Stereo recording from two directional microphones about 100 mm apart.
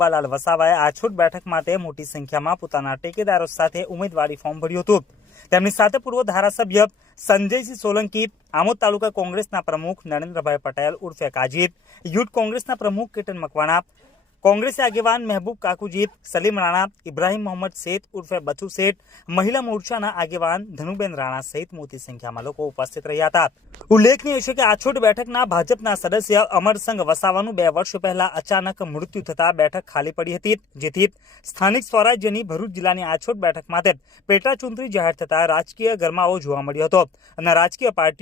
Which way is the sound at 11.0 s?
20° left (ahead or behind).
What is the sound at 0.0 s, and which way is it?
Speech, 25° left (ahead or behind).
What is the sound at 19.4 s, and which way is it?
Speech, 30° left (ahead or behind).